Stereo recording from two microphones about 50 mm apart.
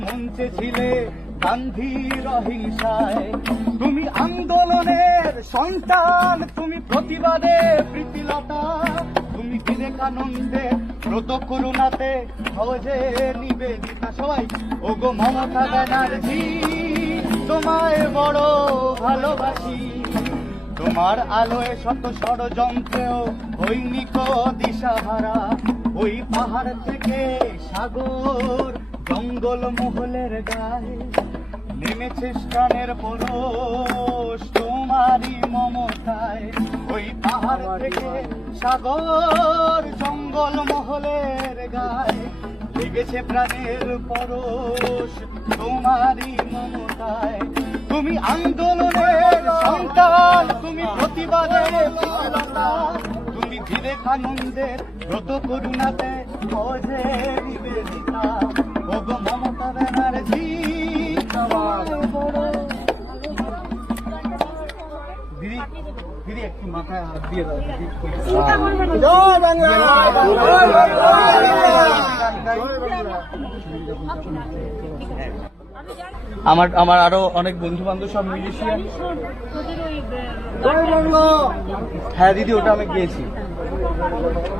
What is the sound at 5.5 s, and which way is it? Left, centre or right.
Speech, right.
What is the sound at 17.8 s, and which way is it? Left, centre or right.
Speech, centre.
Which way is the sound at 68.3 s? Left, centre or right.
Right.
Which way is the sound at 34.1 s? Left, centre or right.
Centre.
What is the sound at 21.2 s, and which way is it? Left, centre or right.
Speech, centre.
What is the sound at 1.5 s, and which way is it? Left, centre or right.
Speech, centre.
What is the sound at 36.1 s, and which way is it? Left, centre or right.
Speech, centre.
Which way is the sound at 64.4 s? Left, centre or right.
Centre.